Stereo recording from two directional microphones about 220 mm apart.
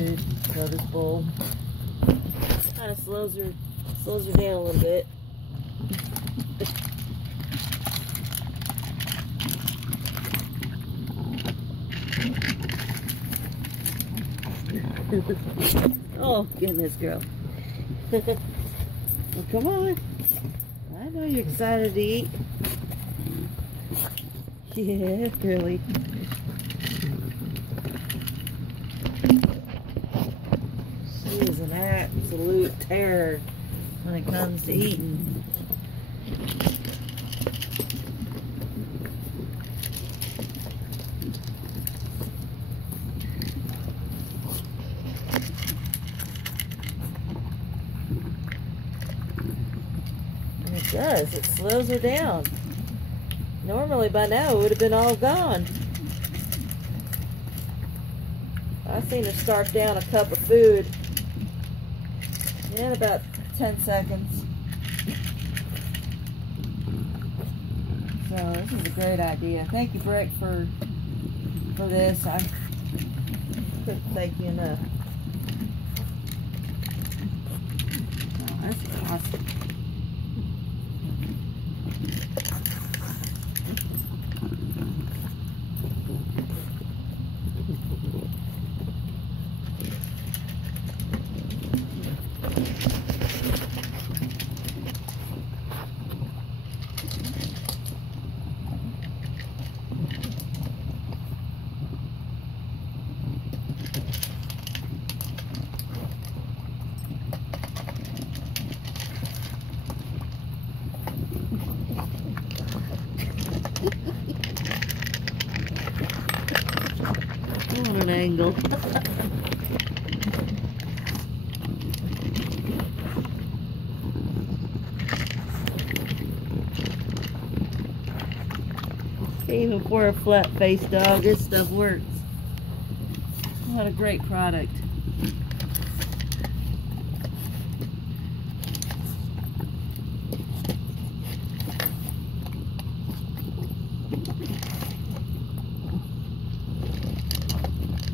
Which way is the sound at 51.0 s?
20° right (ahead or behind).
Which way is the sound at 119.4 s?
10° right (ahead or behind).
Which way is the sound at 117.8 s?
45° right (ahead or behind).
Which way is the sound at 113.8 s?
10° right (ahead or behind).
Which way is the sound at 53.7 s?
30° right (ahead or behind).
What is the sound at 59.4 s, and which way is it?
Speech, 20° right (ahead or behind).